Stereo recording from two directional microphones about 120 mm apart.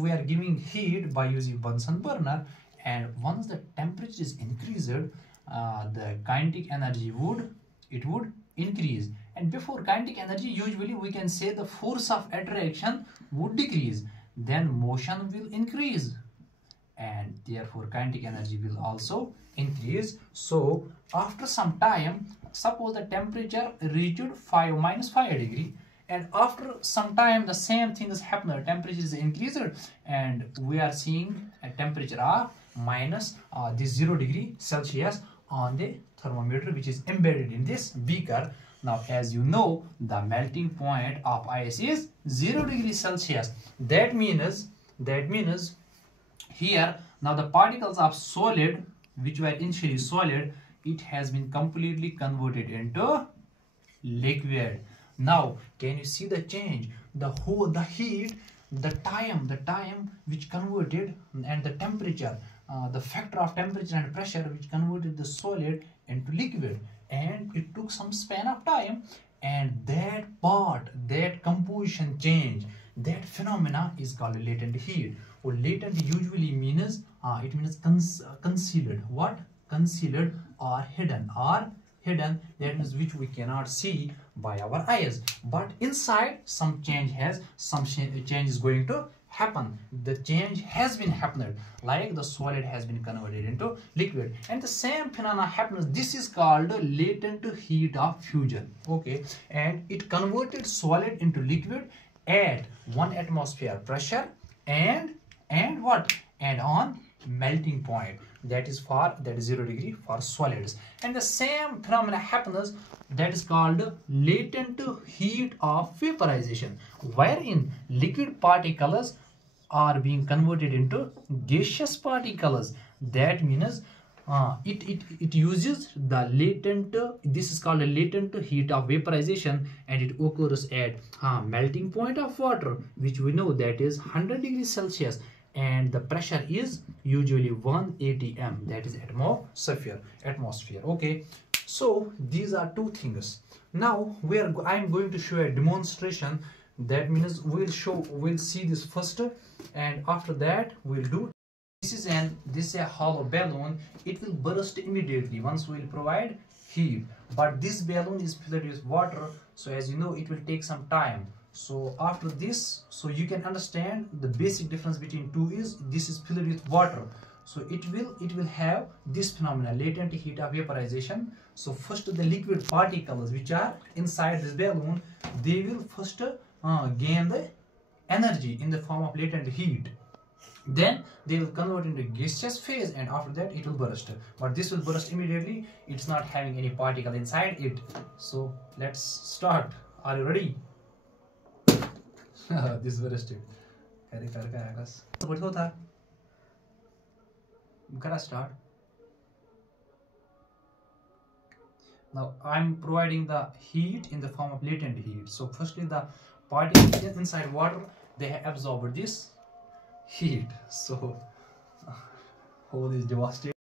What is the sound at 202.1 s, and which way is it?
Speech, 25° left (ahead or behind).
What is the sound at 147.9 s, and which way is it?
Speech, 15° left (ahead or behind).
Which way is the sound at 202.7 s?
35° left (ahead or behind).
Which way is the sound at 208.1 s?
45° left (ahead or behind).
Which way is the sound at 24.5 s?
25° left (ahead or behind).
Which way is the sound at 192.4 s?
35° left (ahead or behind).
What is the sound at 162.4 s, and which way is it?
Speech, 30° left (ahead or behind).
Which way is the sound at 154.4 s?
35° left (ahead or behind).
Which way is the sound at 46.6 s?
20° left (ahead or behind).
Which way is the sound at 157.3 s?
30° left (ahead or behind).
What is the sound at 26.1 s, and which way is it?
Speech, 25° left (ahead or behind).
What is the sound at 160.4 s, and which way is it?
Speech, 35° left (ahead or behind).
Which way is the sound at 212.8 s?
30° left (ahead or behind).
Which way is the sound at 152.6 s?
35° left (ahead or behind).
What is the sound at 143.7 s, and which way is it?
Speech, 30° left (ahead or behind).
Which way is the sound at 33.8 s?
30° left (ahead or behind).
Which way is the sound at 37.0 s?
25° left (ahead or behind).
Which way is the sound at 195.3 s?
20° left (ahead or behind).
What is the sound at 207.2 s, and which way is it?
Speech, 35° left (ahead or behind).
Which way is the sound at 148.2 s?
30° left (ahead or behind).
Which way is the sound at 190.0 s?
25° left (ahead or behind).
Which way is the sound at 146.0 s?
35° left (ahead or behind).